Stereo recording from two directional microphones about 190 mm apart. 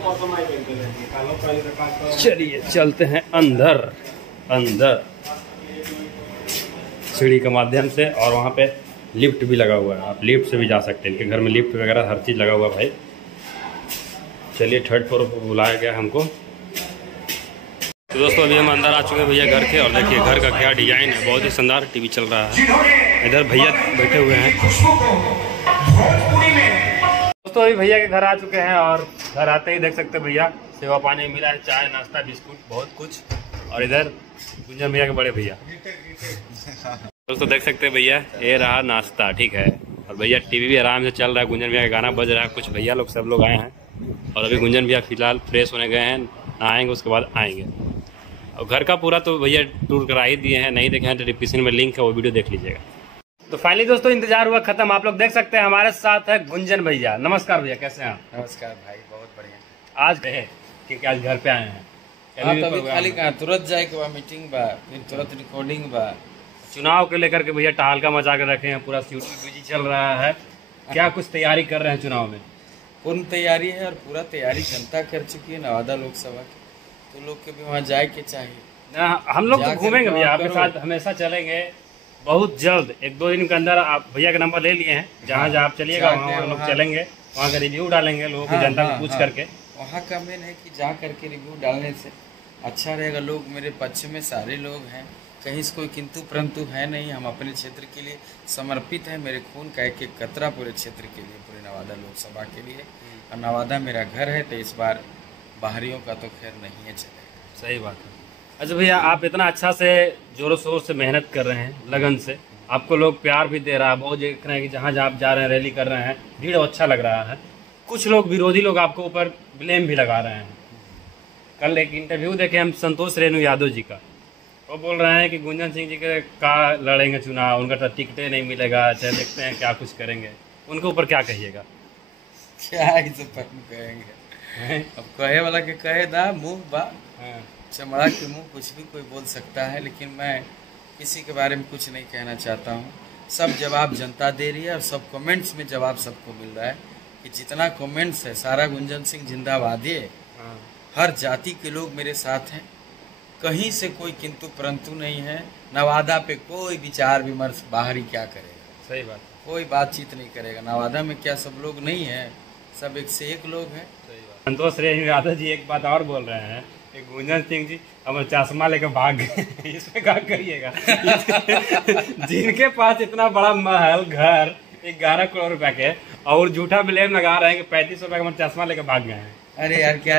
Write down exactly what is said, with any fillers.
चलिए चलते हैं अंदर अंदर सीढ़ी के माध्यम से, और वहाँ पे लिफ्ट भी लगा हुआ है, आप लिफ्ट से भी जा सकते हैं। इनके घर में लिफ्ट वगैरह हर चीज़ लगा हुआ है भाई। चलिए थर्ड फ्लोर पर बुलाया गया हमको। तो दोस्तों अभी हम अंदर आ चुके हैं भैया घर के, और देखिए घर का क्या डिज़ाइन है, बहुत ही शानदार। टीवी चल रहा है, इधर भैया बैठे हुए हैं। दोस्तों अभी भैया के घर आ चुके हैं, और घर आते ही देख सकते हैं भैया सेवा पानी मिला है, चाय नाश्ता बिस्कुट बहुत कुछ। और इधर गुंजन भैया के बड़े भैया। दोस्तों देख सकते हैं भैया ये रहा नाश्ता, ठीक है। और भैया टीवी भी आराम से चल रहा है, गुंजन भैया का गाना बज रहा है। कुछ भैया लोग सब लोग आए हैं, और अभी गुंजन भैया फिलहाल फ्रेश होने गए हैं, नहाएंगे उसके बाद आएंगे। और घर का पूरा तो भैया टूर करा ही दिए हैं, नहीं देखे हैं तो डिस्क्रिप्शन में लिंक है, वो वीडियो देख लीजिएगा। तो फाइनली दोस्तों इंतजार हुआ खत्म, आप लोग देख सकते हैं हमारे साथ है गुंजन भैया। नमस्कार भैया, कैसे हैं आप? नमस्कार भाई, बहुत बढ़िया। आज है क्योंकि आज घर पे आए हैं, अभी खाली कहाँ तुरंत जाए के बाद मीटिंग बा, फिर तुरंत रिकॉर्डिंग बा। चुनाव के लेकर के भैया टहलका मचा कर रखे हैं, पूरा शूटिंग बिजी चल रहा है। क्या कुछ तैयारी कर रहे हैं चुनाव में? पूर्ण तैयारी है, और पूरा तैयारी जनता कर चुकी है नवादा लोकसभा की, तो लोग के भी वहाँ जाए के चाहिए ना। हम लोग तो घूमेंगे भैया आपके साथ, हमेशा चलेंगे बहुत जल्द। एक दो दिन के अंदर आप भैया का नंबर ले लिए हैं, जहाँ जहाँ आप चलिएगा वहाँ हम लोग चलेंगे, वहाँ का रिव्यू डालेंगे लोगों की, जनता को पूछ करके। वहाँ का मेन है कि जा करके रिव्यू डालने से अच्छा रहेगा। लोग मेरे पक्ष में सारे लोग हैं, कहीं से कोई किंतु परंतु है नहीं। हम अपने क्षेत्र के लिए समर्पित हैं, मेरे खून का एक एक कतरा पूरे क्षेत्र के लिए, पूरे नवादा लोकसभा के लिए। और नवादा मेरा घर है, तो इस बार बाहरियों का तो खैर नहीं है चलेगा। सही बात है। अच्छा भैया आप इतना अच्छा से जोरों शोर से मेहनत कर रहे हैं, लगन से, आपको लोग प्यार भी दे रहा है, बहुत देख रहे हैं कि जहाँ जहाँ आप जा रहे हैं रैली कर रहे हैं, भीड़ अच्छा लग रहा है। कुछ लोग विरोधी लोग आपको ऊपर ब्लेम भी लगा रहे हैं। कल एक इंटरव्यू देखे हम संतोष रेणु यादव जी का, वो बोल रहे हैं कि गुंजन सिंह जी के का लड़ेंगे चुनाव, उनका तो टिकटें नहीं मिलेगा, चाहे देखते हैं क्या कुछ करेंगे। उनके ऊपर क्या कहिएगा? क्या इस पर कहेंगे, अब कहे वाला के कहे दा मुँह बा, चमड़ा के मुँह कुछ भी कोई बोल सकता है, लेकिन मैं किसी के बारे में कुछ नहीं कहना चाहता हूँ। सब जवाब जनता दे रही है, और सब कमेंट्स में जवाब सबको मिल रहा है कि जितना कमेंट्स है सारा गुंजन सिंह जिंदाबाद है। हर जाति के लोग मेरे साथ हैं, कहीं से कोई किंतु परंतु नहीं है। नवादा पे कोई विचार विमर्श बाहरी क्या करेगा, सही बात, कोई बातचीत नहीं करेगा। नवादा में क्या सब लोग नहीं है, सब एक से एक लोग हैं। संतोष रेणु यादव जी एक बात और बोल रहे हैं कि गुंजन सिंह जी अब चश्मा लेकर भाग गए, इस पे क्या करिएगा? जिनके पास इतना बड़ा महल, घर, ग्यारह करोड़ रुपए के, और झूठा ब्लेम लगा रहे हैं कि पैंतीस सौ रुपए का चश्मा लेकर भाग गए हैं। अरे यार क्या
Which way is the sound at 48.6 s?
Centre (ahead or behind).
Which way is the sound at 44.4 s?
Centre (ahead or behind).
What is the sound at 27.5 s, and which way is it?
Speech, 5° right (ahead or behind).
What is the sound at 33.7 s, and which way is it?
Speech, centre (ahead or behind).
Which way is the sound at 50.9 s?
Centre (ahead or behind).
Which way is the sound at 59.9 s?
5° right (ahead or behind).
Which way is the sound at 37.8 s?
5° left (ahead or behind).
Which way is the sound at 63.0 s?
20° left (ahead or behind).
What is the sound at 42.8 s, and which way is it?
Speech, 15° right (ahead or behind).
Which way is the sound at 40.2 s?
5° left (ahead or behind).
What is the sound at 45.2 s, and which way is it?
A man's voice, centre (ahead or behind).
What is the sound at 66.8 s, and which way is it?
A man's voice, 5° right (ahead or behind).